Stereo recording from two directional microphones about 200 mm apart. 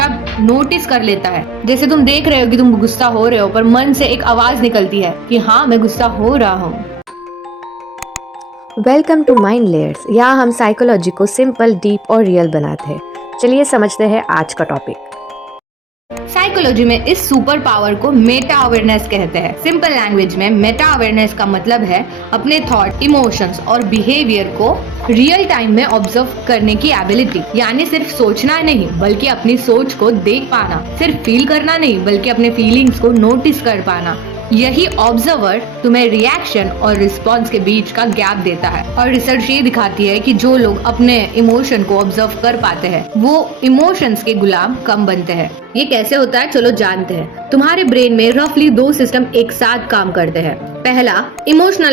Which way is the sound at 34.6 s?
55° right (ahead or behind).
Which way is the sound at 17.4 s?
40° right (ahead or behind).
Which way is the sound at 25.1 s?
50° right (ahead or behind).